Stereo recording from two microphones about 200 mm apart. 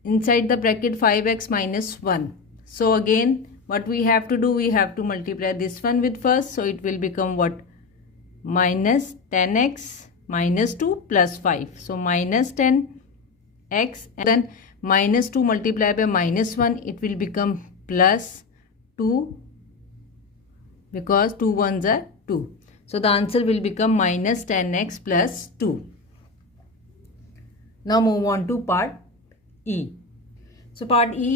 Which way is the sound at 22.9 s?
30° left (ahead or behind).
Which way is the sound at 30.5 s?
25° left (ahead or behind).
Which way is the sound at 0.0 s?
45° left (ahead or behind).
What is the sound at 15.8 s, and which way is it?
A woman's voice, 40° left (ahead or behind).